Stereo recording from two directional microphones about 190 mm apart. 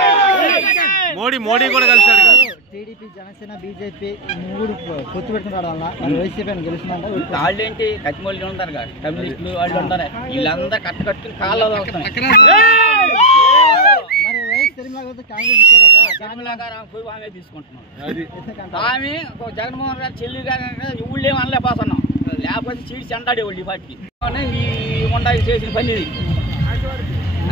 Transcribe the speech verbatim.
మోడీ మోడీ కూడా కలిసాడు. TDP Janasena BJP మూడు పొత్తు పెట్టుకున్నాడు వల్ల వైసీపీ గెలుస్తుందంట. వాళ్ళు ఏంటి కత్తిమూలు ఉంటారు కదా, కమ్యూనిస్టులు వాళ్ళు ఉంటారు, వీళ్ళంతా కట్ట కట్టుకుని కాళ్ళు మరి వైఎస్ తిరుమల కాంగ్రెస్ ఆమె తీసుకుంటున్నాం. ఆమె జగన్మోహన్ గారు చెల్లి గారు ఊళ్ళో ఏమి అనలేకపోతున్నాం, లేకపోతే చీడ్చి అంటాడే వాళ్ళు ఈ పార్టీకి ఈ ఉండాలి చేసిన పని.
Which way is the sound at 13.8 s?
55° left (ahead or behind).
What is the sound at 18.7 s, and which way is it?
Speech, 25° left (ahead or behind).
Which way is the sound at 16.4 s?
25° left (ahead or behind).